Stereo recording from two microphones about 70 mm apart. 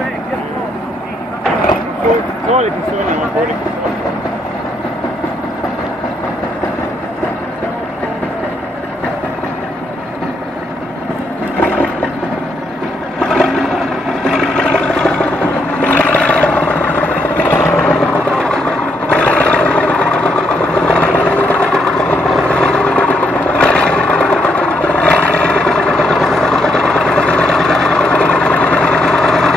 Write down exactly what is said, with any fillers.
Fuori che suona, ma fuori che suona.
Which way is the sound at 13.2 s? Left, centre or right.
Centre.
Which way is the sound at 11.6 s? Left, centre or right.
Centre.